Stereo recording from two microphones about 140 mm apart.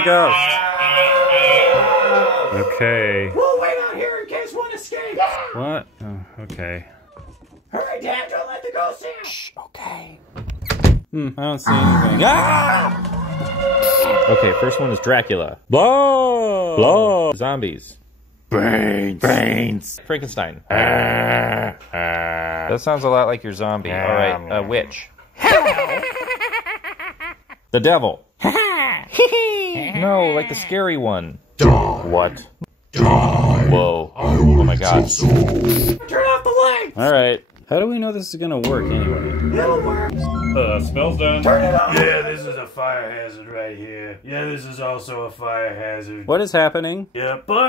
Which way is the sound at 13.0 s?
Centre (ahead or behind).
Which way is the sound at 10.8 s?
15° left (ahead or behind).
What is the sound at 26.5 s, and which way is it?
Snicker, 90° left.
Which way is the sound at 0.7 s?
10° left (ahead or behind).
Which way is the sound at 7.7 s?
45° left (ahead or behind).